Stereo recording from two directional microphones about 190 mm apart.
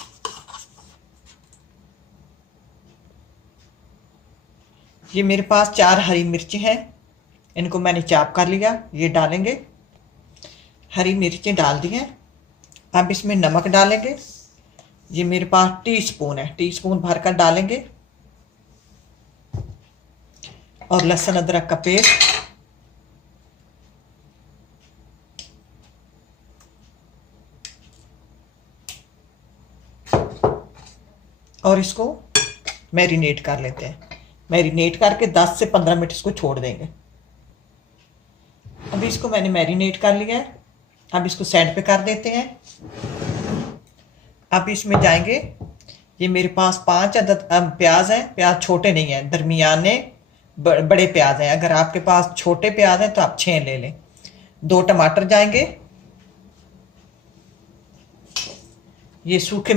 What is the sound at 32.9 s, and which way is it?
Speech, 35° left (ahead or behind).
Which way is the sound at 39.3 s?
30° left (ahead or behind).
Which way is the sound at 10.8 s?
30° left (ahead or behind).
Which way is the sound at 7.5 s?
30° left (ahead or behind).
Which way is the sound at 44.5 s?
40° left (ahead or behind).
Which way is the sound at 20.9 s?
30° left (ahead or behind).